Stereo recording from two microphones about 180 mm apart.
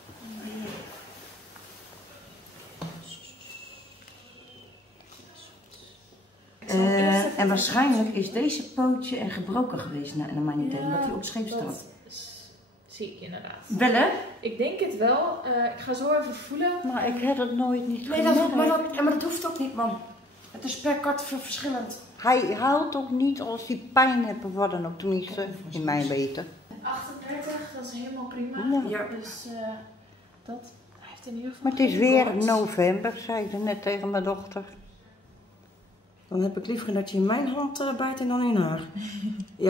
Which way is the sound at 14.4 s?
70° right (ahead or behind).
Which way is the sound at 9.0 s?
10° left (ahead or behind).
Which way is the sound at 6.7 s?
15° left (ahead or behind).